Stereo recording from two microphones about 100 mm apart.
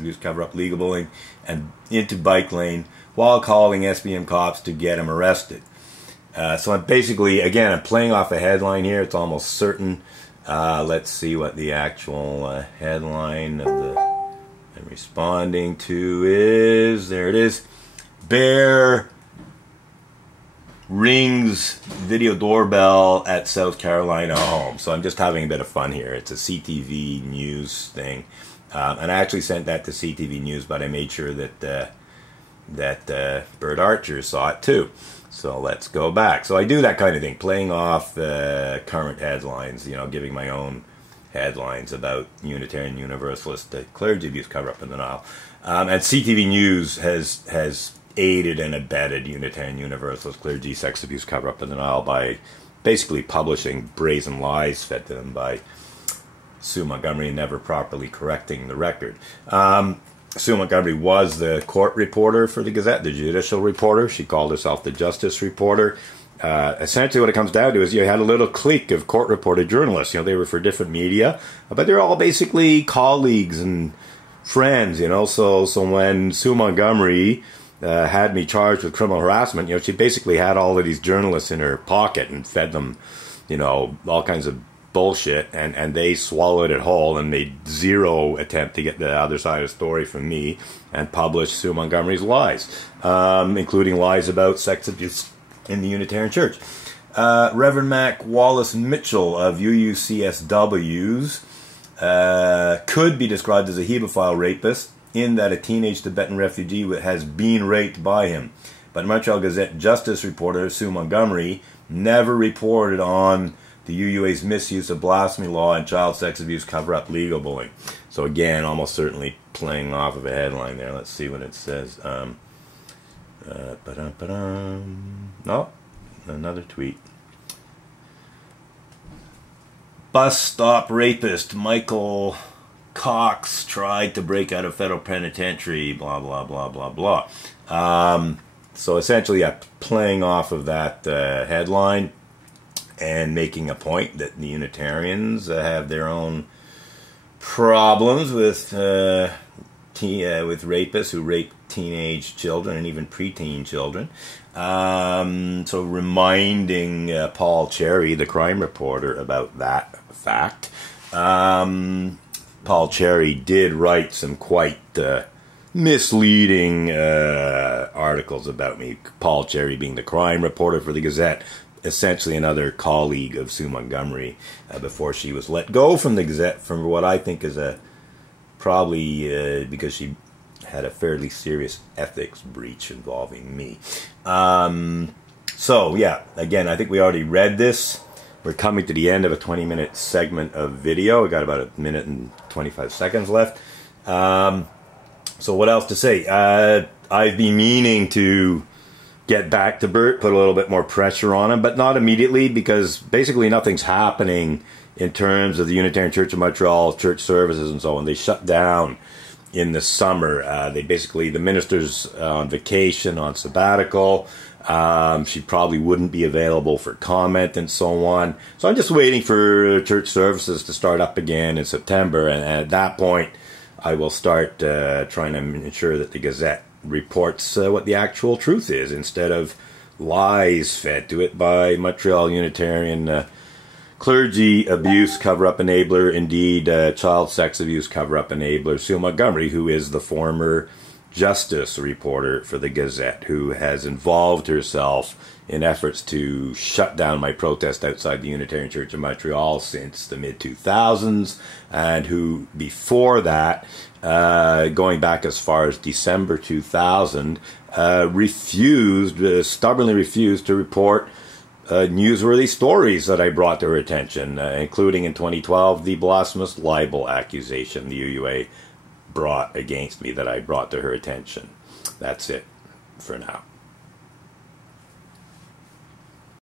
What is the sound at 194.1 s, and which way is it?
Speech, 10° right (ahead or behind).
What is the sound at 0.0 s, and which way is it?
Speech, 15° right (ahead or behind).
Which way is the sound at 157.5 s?
30° right (ahead or behind).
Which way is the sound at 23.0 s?
10° right (ahead or behind).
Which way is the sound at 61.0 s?
20° right (ahead or behind).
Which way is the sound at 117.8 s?
30° right (ahead or behind).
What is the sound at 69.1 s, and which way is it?
Speech, 50° right (ahead or behind).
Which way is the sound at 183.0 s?
10° right (ahead or behind).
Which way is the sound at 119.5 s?
25° right (ahead or behind).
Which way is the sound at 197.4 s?
25° right (ahead or behind).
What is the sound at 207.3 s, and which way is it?
Speech, 55° right (ahead or behind).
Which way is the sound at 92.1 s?
55° right (ahead or behind).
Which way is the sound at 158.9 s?
35° right (ahead or behind).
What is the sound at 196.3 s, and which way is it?
Speech, 10° right (ahead or behind).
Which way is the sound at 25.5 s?
35° right (ahead or behind).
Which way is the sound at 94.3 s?
40° right (ahead or behind).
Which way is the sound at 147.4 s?
20° right (ahead or behind).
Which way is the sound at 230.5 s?
50° right (ahead or behind).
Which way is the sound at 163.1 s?
45° right (ahead or behind).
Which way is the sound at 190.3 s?
35° right (ahead or behind).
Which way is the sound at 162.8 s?
25° right (ahead or behind).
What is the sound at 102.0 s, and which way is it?
Speech, 15° right (ahead or behind).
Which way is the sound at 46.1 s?
15° right (ahead or behind).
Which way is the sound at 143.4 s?
10° right (ahead or behind).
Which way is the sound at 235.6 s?
50° right (ahead or behind).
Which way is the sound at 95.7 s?
20° right (ahead or behind).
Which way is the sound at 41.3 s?
10° right (ahead or behind).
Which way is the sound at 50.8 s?
40° right (ahead or behind).